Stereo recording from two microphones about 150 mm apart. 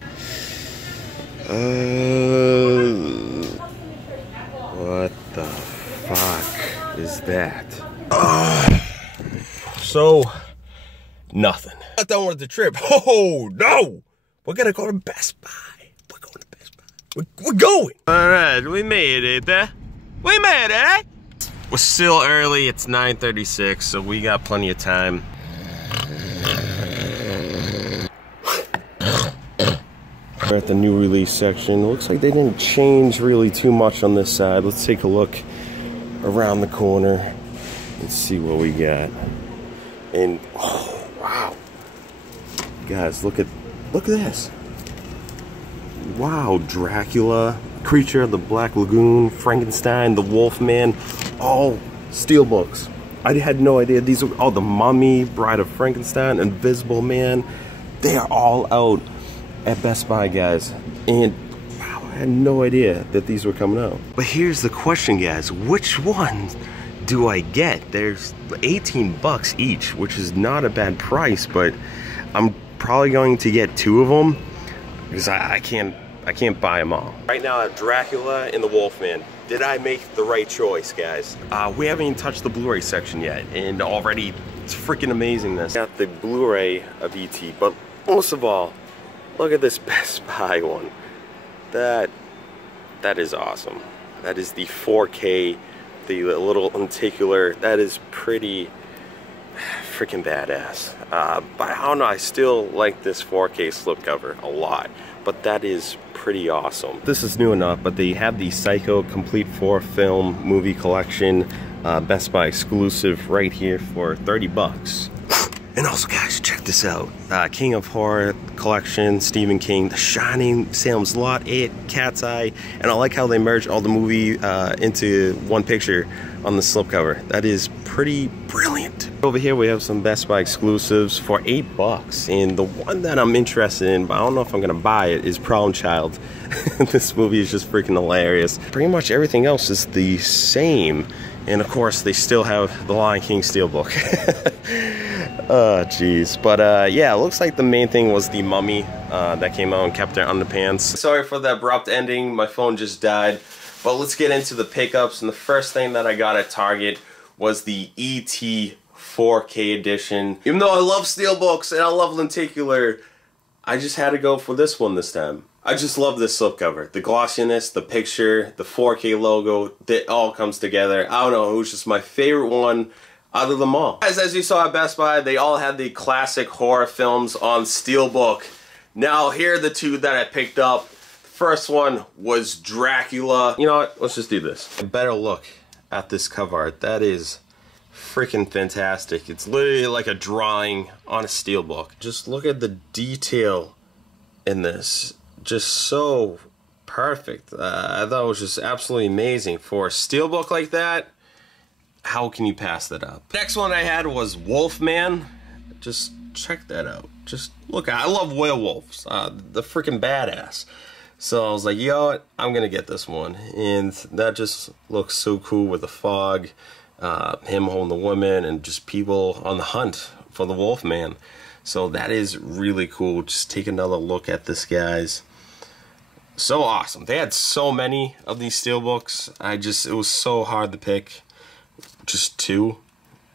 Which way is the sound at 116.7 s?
5° right (ahead or behind).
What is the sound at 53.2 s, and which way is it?
Speech, 15° right (ahead or behind).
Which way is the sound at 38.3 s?
60° right (ahead or behind).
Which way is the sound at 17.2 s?
10° right (ahead or behind).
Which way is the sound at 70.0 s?
25° right (ahead or behind).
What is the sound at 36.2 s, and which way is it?
Speech, 35° right (ahead or behind).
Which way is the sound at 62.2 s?
10° right (ahead or behind).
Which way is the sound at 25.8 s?
10° right (ahead or behind).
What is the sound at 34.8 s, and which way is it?
Speech, 55° right (ahead or behind).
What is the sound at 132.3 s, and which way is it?
Speech, 5° left (ahead or behind).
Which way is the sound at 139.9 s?
20° right (ahead or behind).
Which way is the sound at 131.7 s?
15° left (ahead or behind).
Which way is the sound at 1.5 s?
15° right (ahead or behind).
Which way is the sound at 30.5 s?
45° right (ahead or behind).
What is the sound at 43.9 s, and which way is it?
A man's voice, 30° right (ahead or behind).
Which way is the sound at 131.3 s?
5° left (ahead or behind).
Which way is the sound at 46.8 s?
15° right (ahead or behind).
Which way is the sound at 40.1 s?
50° right (ahead or behind).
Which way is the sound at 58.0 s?
35° right (ahead or behind).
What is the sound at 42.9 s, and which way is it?
Speech, 15° right (ahead or behind).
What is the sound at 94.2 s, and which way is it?
Speech, 5° right (ahead or behind).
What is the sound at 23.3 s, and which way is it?
Speech, 20° right (ahead or behind).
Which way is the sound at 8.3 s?
5° left (ahead or behind).